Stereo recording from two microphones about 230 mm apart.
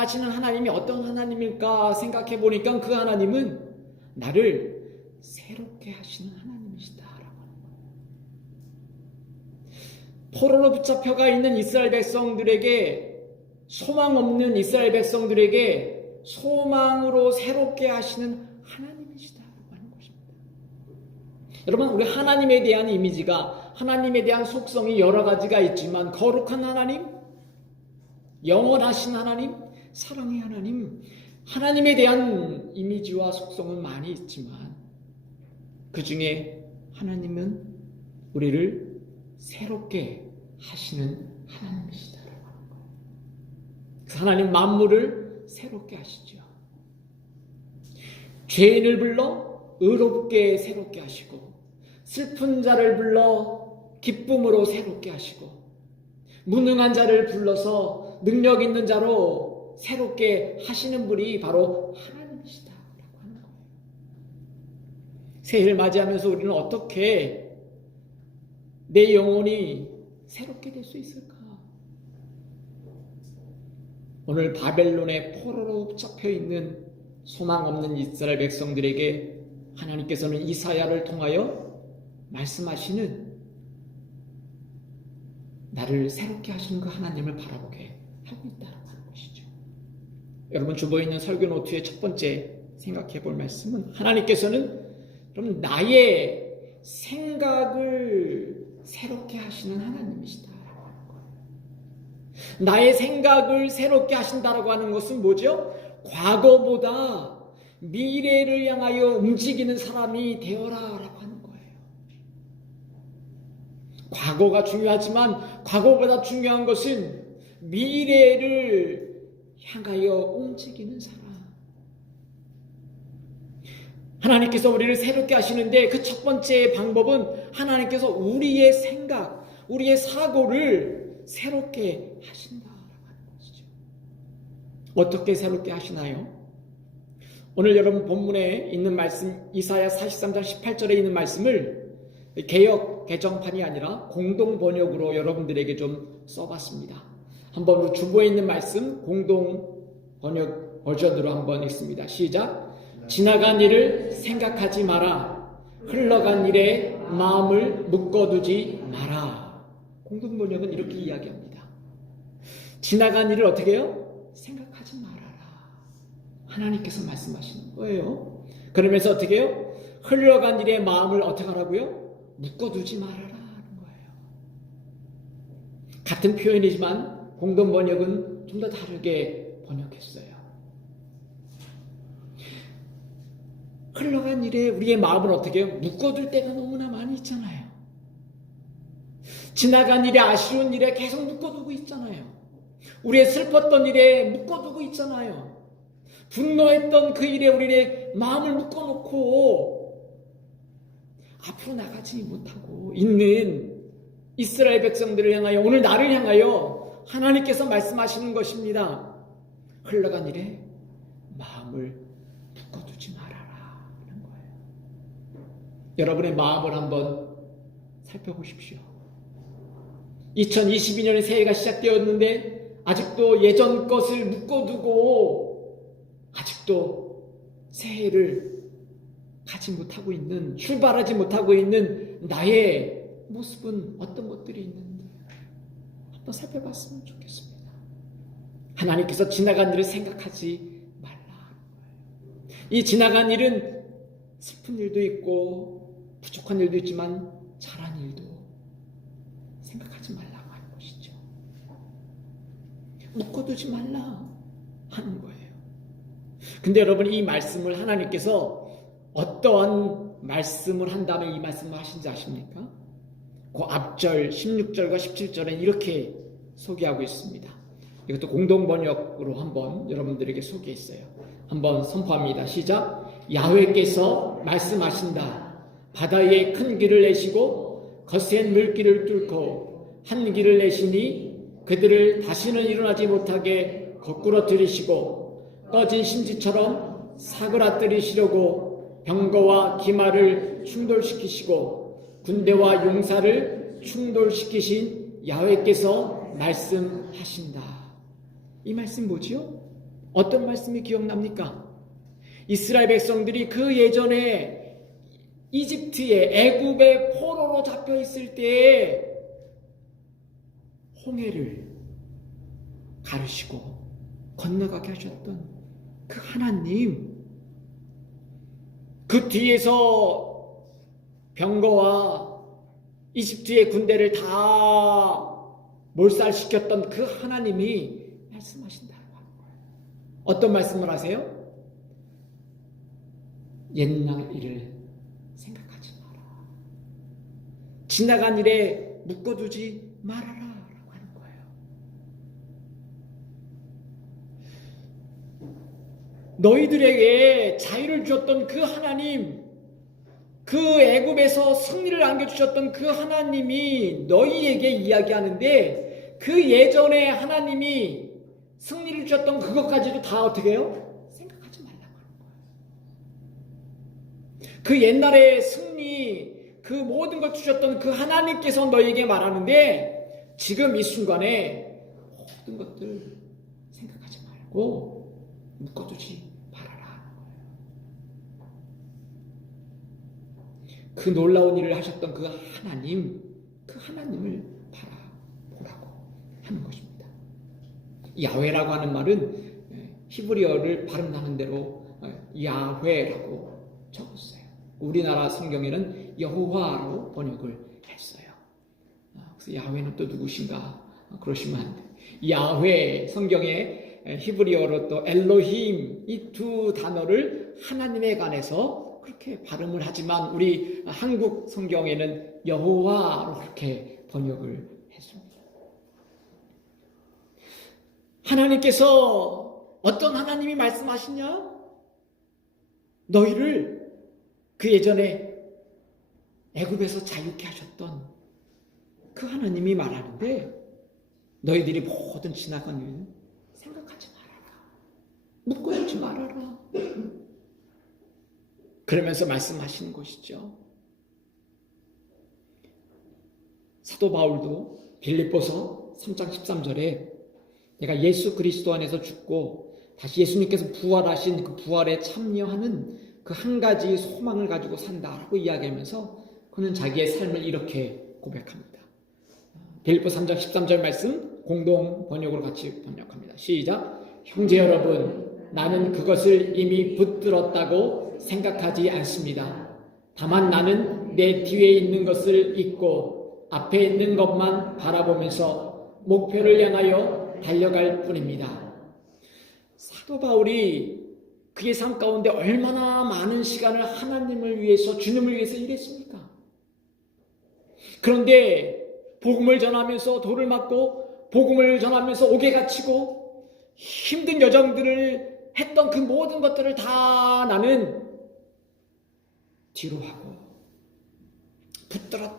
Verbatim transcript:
하시는 하나님이 어떤 하나님일까 생각해 보니까 그 하나님은 나를 새롭게 하시는 하나님이시다라고 하는 거예요. 포로로 붙잡혀가 있는 이스라엘 백성들에게, 소망 없는 이스라엘 백성들에게 소망으로 새롭게 하시는 하나님이시다라고 하는 것입니다. 여러분, 우리 하나님에 대한 이미지가, 하나님에 대한 속성이 여러 가지가 있지만 거룩한 하나님, 영원하신 하나님, 사랑의 하나님, 하나님에 대한 이미지와 속성은 많이 있지만 그 중에 하나님은 우리를 새롭게 하시는 하나님이시다라고 하는 거예요. 하나님 만물을 새롭게 하시죠. 죄인을 불러 의롭게 새롭게 하시고, 슬픈 자를 불러 기쁨으로 새롭게 하시고, 무능한 자를 불러서 능력 있는 자로 새롭게 하시는 분이 바로 하나님이시다라고 하는 거예요. 새해를 맞이하면서 우리는 어떻게 내 영혼이 새롭게 될 수 있을까? 오늘 바벨론의 포로로 붙잡혀 있는 소망 없는 이스라엘 백성들에게 하나님께서는 이사야를 통하여 말씀하시는, 나를 새롭게 하시는 그 하나님을 바라보게 하고 있다는 것이죠. 여러분, 주보에 있는 설교 노트의 첫 번째 생각해 볼 말씀은, 하나님께서는 여러분 나의 생각을 새롭게 하시는 하나님이시다라고 하는 거예요. 나의 생각을 새롭게 하신다라고 하는 것은 뭐죠? 과거보다 미래를 향하여 움직이는 사람이 되어라라고 하는 거예요. 과거가 중요하지만 과거보다 중요한 것은 미래를 향하여 움직이는 사람. 하나님께서 우리를 새롭게 하시는데 그 첫 번째 방법은 하나님께서 우리의 생각, 우리의 사고를 새롭게 하신다라고 하는 것이죠. 어떻게 새롭게 하시나요? 오늘 여러분 본문에 있는 말씀, 이사야 사십삼 장 십팔 절에 있는 말씀을 개역 개정판이 아니라 공동 번역으로 여러분들에게 좀 써봤습니다. 한번 주보에 있는 말씀 공동 번역 버전으로 한번 읽습니다. 시작. 지나간 일을 생각하지 마라. 흘러간 일에 마음을 묶어두지 마라. 공동 번역은 이렇게 이야기합니다. 지나간 일을 어떻게 해요? 생각하지 말아라. 하나님께서 말씀하시는 거예요. 그러면서 어떻게 해요? 흘러간 일에 마음을 어떻게 하라고요? 묶어두지 말아라 하는 거예요. 같은 표현이지만 공동 번역은 좀 더 다르게 번역했어요. 흘러간 일에 우리의 마음을 어떻게 해요? 묶어둘 때가 너무나 많이 있잖아요. 지나간 일에, 아쉬운 일에 계속 묶어두고 있잖아요. 우리의 슬펐던 일에 묶어두고 있잖아요. 분노했던 그 일에 우리의 마음을 묶어놓고 앞으로 나가지 못하고 있는 이스라엘 백성들을 향하여, 오늘 나를 향하여 하나님께서 말씀하시는 것입니다. 흘러간 일에 마음을 묶어두지 말아라 하는 거예요. 여러분의 마음을 한번 살펴보십시오. 이천이십이 년의 새해가 시작되었는데 아직도 예전 것을 묶어두고 아직도 새해를 가지 못하고 있는, 출발하지 못하고 있는 나의 모습은 어떤 것들이 있는지 한번 살펴봤으면 좋겠습니다. 하나님께서 지나간 일을 생각하지 말라. 이 지나간 일은 슬픈 일도 있고 부족한 일도 있지만 잘한 일도 생각하지 말라고 하는 것이죠. 묶어두지 말라 하는 거예요. 근데 여러분, 이 말씀을 하나님께서 어떠한 말씀을 한 다음에 이 말씀을 하신지 아십니까? 그 앞절 십육 절과 십칠 절은 이렇게 소개하고 있습니다. 이것도 공동번역으로 한번 여러분들에게 소개했어요. 한번 선포합니다. 시작. 야훼께서 말씀하신다. 바다에 큰 길을 내시고 거센 물길을 뚫고 한 길을 내시니 그들을 다시는 일어나지 못하게 거꾸로 들이시고 꺼진 심지처럼 사그라뜨리시려고 병거와 기마를 충돌시키시고 군대와 용사를 충돌시키신 야훼께서 말씀하신다. 이 말씀 뭐지요? 어떤 말씀이 기억납니까? 이스라엘 백성들이 그 예전에 이집트의 애굽의 포로로 잡혀 있을 때에 홍해를 가르시고 건너가게 하셨던 그 하나님, 그 뒤에서 병거와 이집트의 군대를 다 몰살시켰던 그 하나님이 말씀하신다. 어떤 말씀을 하세요? 옛날 일을 생각하지 마라. 지나간 일에 묶어두지 말아라 라고 하는 거예요. 너희들에게 자유를 주셨던 그 하나님, 그 애굽에서 승리를 안겨주셨던 그 하나님이 너희에게 이야기하는데, 그 예전에 하나님이 승리를 주셨던 그것까지도 다 어떻게 해요? 생각하지 말라고 하는 거예요. 그 옛날의 승리, 그 모든 걸 주셨던 그 하나님께서 너희에게 말하는데, 지금 이 순간에 모든 것들 생각하지 말고 묶어두지 말아라 하는 거예요. 그 놀라운 일을 하셨던 그 하나님, 그 하나님을 바라보라고 하는 것입니다. 야훼라고 하는 말은 히브리어를 발음나는 대로 야훼라고 적었어요. 우리나라 성경에는 여호와로 번역을 했어요. 그래서 야훼는 또 누구신가 그러시면 안 돼요. 야훼, 성경에 히브리어로 또 엘로힘, 이 두 단어를 하나님에 관해서 그렇게 발음을 하지만 우리 한국 성경에는 여호와로 그렇게 번역을 했습니다. 하나님께서 어떤 하나님이 말씀하시냐? 너희를 그 예전에 애굽에서 자유케 하셨던 그 하나님이 말하는데, 너희들이 모든 지나간 일은 생각하지 말아라. 묶어두지 말아라. 그러면서 말씀하시는 것이죠. 사도 바울도 빌립보서 삼 장 십삼 절에 내가 예수 그리스도 안에서 죽고 다시 예수님께서 부활하신 그 부활에 참여하는 그 한 가지 소망을 가지고 산다라고 이야기하면서 그는 자기의 삶을 이렇게 고백합니다. 빌립보 삼 장 십삼 절 말씀 공동 번역으로 같이 번역합니다. 시작. 형제 여러분, 나는 그것을 이미 붙들었다고 생각하지 않습니다. 다만 나는 내 뒤에 있는 것을 잊고 앞에 있는 것만 바라보면서 목표를 향하여 달려갈 뿐입니다. 사도 바울이 그의 삶 가운데 얼마나 많은 시간을 하나님을 위해서, 주님을 위해서 일했습니까? 그런데 복음을 전하면서 돌을 맞고 복음을 전하면서 옥에 갇히고 힘든 여정들을 했던 그 모든 것들을 다 나는 뒤로 하고 붙들었다.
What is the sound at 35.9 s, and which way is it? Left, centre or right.
A man's voice, right.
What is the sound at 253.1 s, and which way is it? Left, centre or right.
Speech, right.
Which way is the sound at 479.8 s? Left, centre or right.
Right.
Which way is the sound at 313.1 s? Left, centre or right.
Right.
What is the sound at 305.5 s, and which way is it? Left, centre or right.
A woman's voice, right.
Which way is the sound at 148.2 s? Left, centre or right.
Right.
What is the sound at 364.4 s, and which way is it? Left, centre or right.
A woman's voice, right.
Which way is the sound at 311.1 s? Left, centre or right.
Right.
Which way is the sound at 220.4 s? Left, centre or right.
Right.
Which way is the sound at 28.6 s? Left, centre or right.
Right.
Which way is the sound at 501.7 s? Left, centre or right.
Right.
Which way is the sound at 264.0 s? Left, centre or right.
Right.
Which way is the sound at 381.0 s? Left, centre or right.
Right.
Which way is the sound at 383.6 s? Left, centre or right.
Right.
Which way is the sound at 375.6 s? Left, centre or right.
Right.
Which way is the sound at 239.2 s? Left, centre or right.
Right.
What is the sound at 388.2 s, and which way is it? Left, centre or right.
A man's voice, right.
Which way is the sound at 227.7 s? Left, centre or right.
Right.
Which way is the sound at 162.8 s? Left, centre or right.
Right.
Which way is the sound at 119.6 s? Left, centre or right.
Right.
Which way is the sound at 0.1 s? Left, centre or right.
Right.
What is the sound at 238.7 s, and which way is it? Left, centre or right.
Speech, right.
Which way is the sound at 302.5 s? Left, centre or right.
Right.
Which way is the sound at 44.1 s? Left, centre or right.
Right.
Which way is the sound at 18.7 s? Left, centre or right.
Right.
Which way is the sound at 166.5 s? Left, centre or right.
Right.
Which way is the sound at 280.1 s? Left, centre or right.
Right.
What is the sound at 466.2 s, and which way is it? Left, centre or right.
A man's voice, right.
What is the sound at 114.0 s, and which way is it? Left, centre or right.
A woman's voice, right.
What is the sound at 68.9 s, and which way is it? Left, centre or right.
A man's voice, right.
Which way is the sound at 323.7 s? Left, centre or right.
Right.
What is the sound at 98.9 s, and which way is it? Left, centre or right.
A woman's voice, right.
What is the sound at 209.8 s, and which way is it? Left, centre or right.
A man's voice, right.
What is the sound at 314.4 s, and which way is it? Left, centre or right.
A man's voice, right.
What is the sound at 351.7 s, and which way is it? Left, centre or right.
A man's voice, right.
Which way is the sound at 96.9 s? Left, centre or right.
Right.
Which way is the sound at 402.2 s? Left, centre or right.
Right.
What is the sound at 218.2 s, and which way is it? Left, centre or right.
Speech, right.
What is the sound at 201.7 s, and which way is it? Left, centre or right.
A man's voice, right.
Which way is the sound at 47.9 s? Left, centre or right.
Right.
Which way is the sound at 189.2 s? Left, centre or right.
Right.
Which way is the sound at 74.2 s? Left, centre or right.
Right.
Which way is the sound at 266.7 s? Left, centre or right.
Right.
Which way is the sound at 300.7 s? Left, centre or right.
Right.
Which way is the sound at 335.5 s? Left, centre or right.
Right.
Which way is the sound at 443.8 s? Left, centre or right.
Right.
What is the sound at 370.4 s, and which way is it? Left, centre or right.
A man's voice, right.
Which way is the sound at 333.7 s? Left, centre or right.
Right.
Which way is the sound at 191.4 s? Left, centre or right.
Right.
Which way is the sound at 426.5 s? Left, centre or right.
Right.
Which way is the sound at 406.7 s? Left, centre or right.
Right.